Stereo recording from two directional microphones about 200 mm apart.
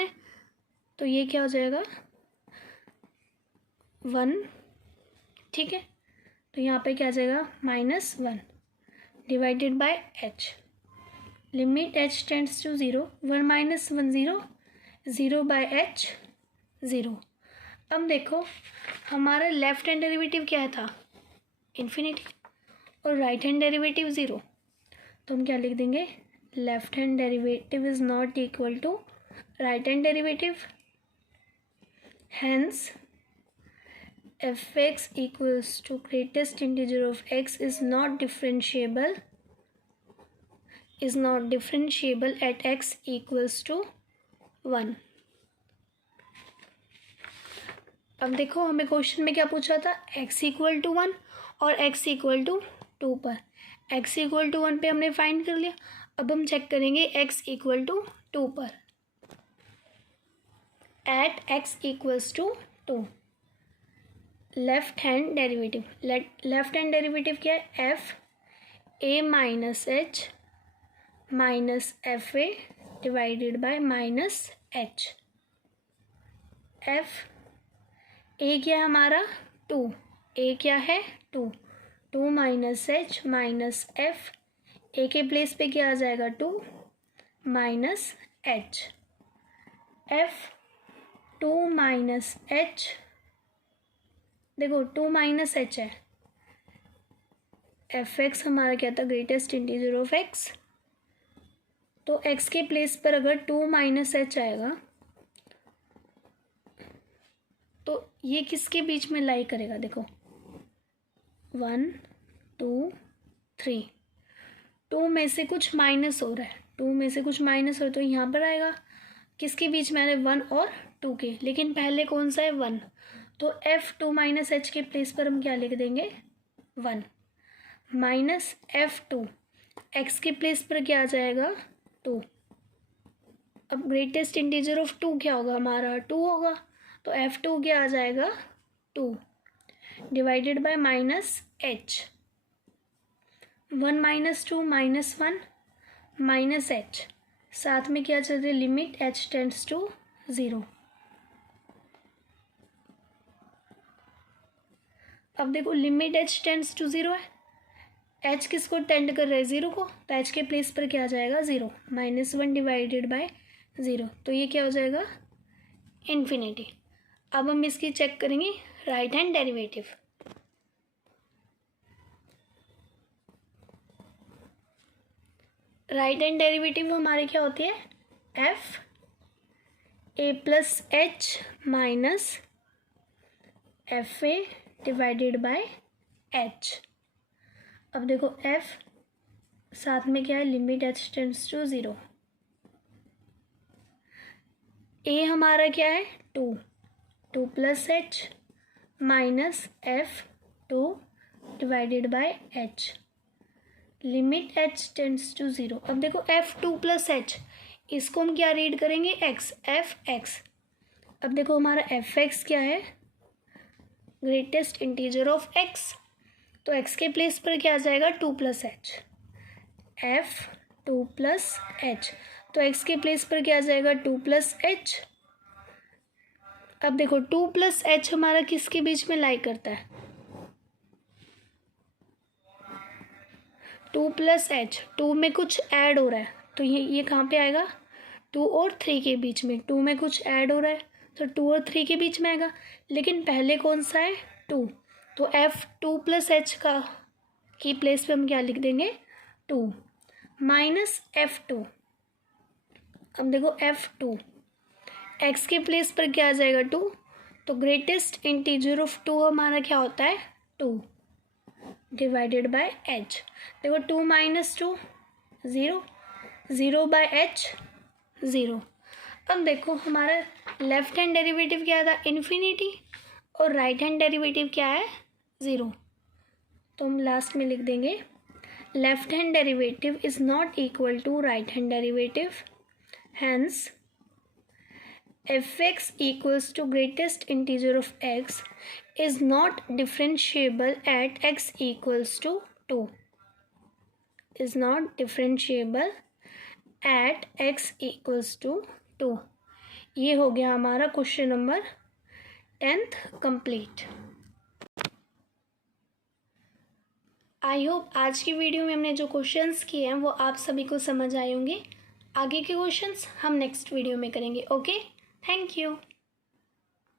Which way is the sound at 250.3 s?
50° left (ahead or behind).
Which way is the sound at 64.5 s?
50° left (ahead or behind).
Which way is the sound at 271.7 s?
40° left (ahead or behind).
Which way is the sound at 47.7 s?
55° left (ahead or behind).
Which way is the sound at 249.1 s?
55° left (ahead or behind).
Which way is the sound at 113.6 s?
50° left (ahead or behind).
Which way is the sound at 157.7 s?
50° left (ahead or behind).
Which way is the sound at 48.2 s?
45° left (ahead or behind).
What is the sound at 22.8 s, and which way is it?
A woman's voice, 45° left (ahead or behind).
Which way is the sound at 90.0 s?
55° left (ahead or behind).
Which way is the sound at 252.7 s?
50° left (ahead or behind).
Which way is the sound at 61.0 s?
40° left (ahead or behind).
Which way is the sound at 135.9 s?
45° left (ahead or behind).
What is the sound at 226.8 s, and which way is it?
A woman's voice, 50° left (ahead or behind).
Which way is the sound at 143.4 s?
55° left (ahead or behind).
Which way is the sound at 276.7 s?
50° left (ahead or behind).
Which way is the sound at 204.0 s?
55° left (ahead or behind).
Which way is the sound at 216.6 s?
50° left (ahead or behind).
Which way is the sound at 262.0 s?
55° left (ahead or behind).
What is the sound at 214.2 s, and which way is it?
Speech, 50° left (ahead or behind).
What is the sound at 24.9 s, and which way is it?
A woman's voice, 50° left (ahead or behind).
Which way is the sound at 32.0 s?
50° left (ahead or behind).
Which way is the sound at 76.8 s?
55° left (ahead or behind).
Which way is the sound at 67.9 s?
55° left (ahead or behind).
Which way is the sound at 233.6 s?
50° left (ahead or behind).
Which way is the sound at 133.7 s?
45° left (ahead or behind).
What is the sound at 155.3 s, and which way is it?
A woman's voice, 50° left (ahead or behind).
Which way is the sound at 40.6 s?
50° left (ahead or behind).